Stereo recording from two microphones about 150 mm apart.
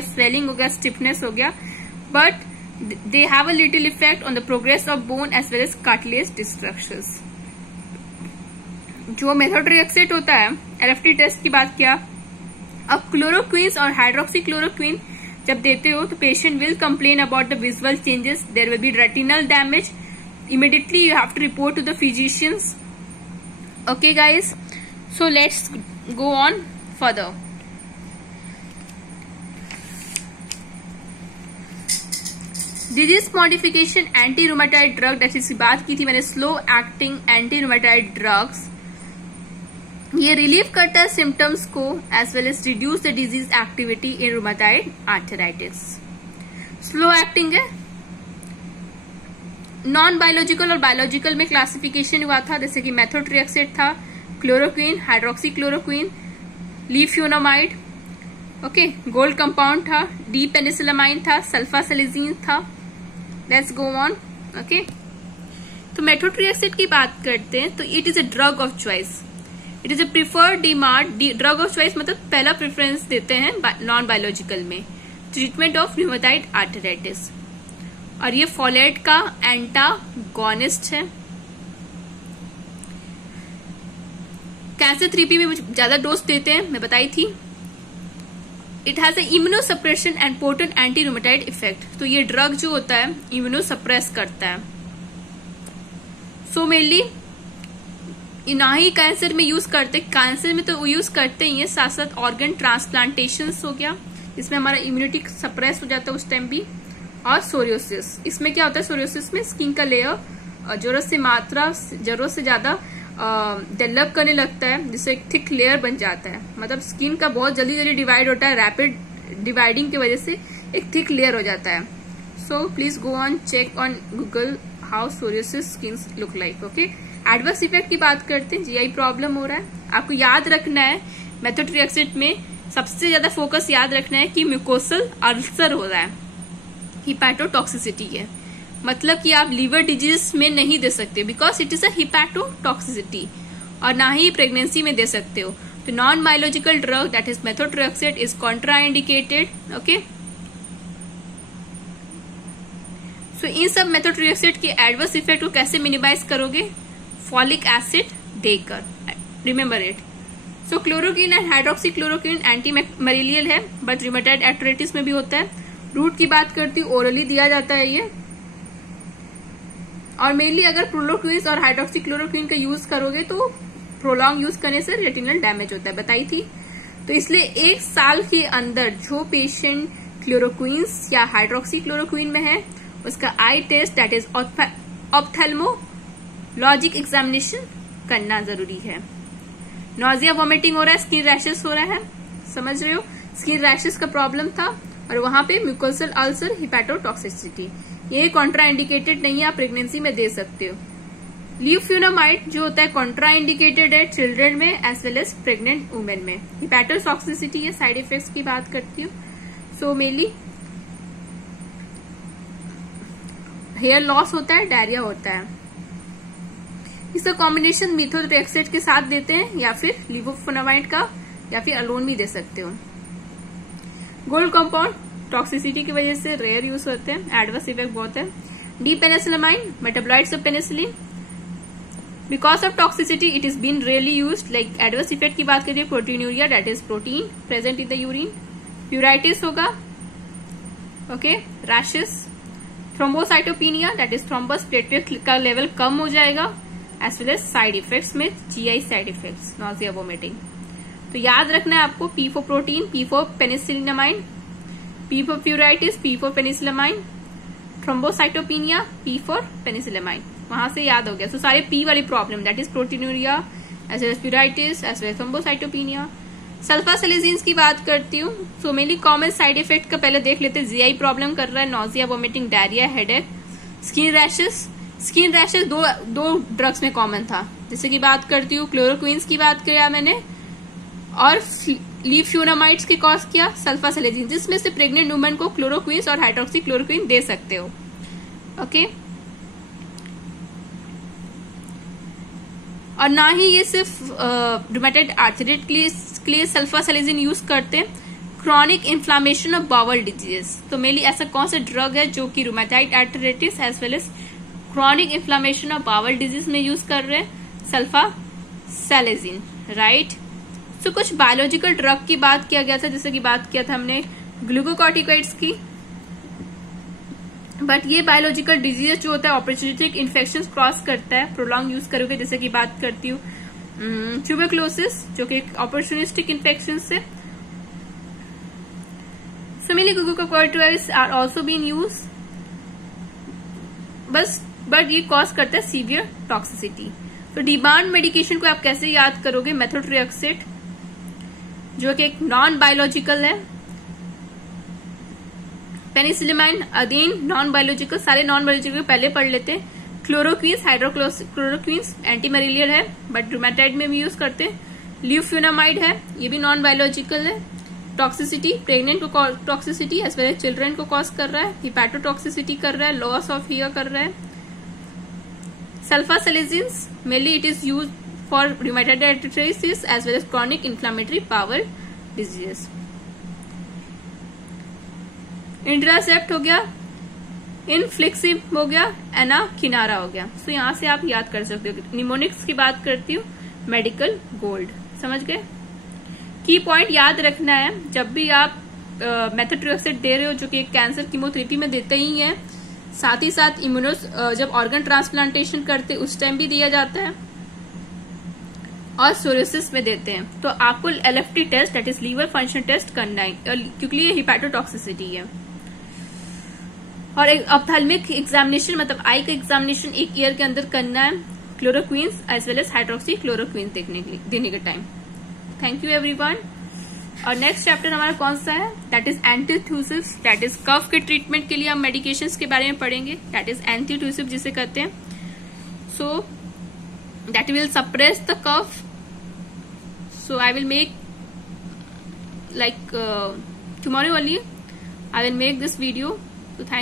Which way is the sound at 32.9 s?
20° left (ahead or behind).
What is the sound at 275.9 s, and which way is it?
A woman's voice, 20° left (ahead or behind).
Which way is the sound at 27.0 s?
25° left (ahead or behind).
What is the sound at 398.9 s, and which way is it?
A woman's voice, 25° left (ahead or behind).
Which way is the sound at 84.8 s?
20° left (ahead or behind).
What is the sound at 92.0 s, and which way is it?
A woman's voice, 20° left (ahead or behind).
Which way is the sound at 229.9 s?
15° left (ahead or behind).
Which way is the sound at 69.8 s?
15° left (ahead or behind).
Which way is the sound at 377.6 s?
20° left (ahead or behind).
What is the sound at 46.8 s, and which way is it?
A woman's voice, 20° left (ahead or behind).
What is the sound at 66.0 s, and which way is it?
A woman's voice, 10° left (ahead or behind).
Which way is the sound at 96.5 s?
20° left (ahead or behind).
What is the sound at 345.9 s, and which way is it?
A woman's voice, 15° left (ahead or behind).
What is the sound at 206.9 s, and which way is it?
A woman's voice, 15° left (ahead or behind).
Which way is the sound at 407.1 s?
15° left (ahead or behind).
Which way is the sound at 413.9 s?
20° left (ahead or behind).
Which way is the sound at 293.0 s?
20° left (ahead or behind).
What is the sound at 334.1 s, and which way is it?
Speech, 15° left (ahead or behind).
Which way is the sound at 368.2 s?
20° left (ahead or behind).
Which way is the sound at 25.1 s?
35° left (ahead or behind).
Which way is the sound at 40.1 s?
20° left (ahead or behind).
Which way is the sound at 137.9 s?
20° left (ahead or behind).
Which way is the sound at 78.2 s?
15° left (ahead or behind).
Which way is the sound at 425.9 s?
10° left (ahead or behind).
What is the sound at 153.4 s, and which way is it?
A woman's voice, 15° left (ahead or behind).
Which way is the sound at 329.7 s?
15° left (ahead or behind).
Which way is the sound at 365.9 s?
15° left (ahead or behind).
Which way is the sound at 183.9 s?
15° left (ahead or behind).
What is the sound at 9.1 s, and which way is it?
A woman's voice, 15° left (ahead or behind).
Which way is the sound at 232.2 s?
15° left (ahead or behind).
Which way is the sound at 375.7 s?
15° left (ahead or behind).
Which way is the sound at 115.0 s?
20° left (ahead or behind).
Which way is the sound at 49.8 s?
20° left (ahead or behind).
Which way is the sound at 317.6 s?
15° left (ahead or behind).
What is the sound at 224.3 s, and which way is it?
A woman's voice, 15° left (ahead or behind).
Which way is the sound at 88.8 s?
15° left (ahead or behind).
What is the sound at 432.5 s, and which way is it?
Speech, 10° left (ahead or behind).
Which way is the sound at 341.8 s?
15° left (ahead or behind).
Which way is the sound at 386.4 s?
10° left (ahead or behind).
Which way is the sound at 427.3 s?
10° left (ahead or behind).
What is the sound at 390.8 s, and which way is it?
A woman's voice, 15° left (ahead or behind).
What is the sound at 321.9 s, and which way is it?
Speech, 15° left (ahead or behind).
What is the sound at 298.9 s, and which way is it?
A woman's voice, 15° left (ahead or behind).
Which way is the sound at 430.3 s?
10° left (ahead or behind).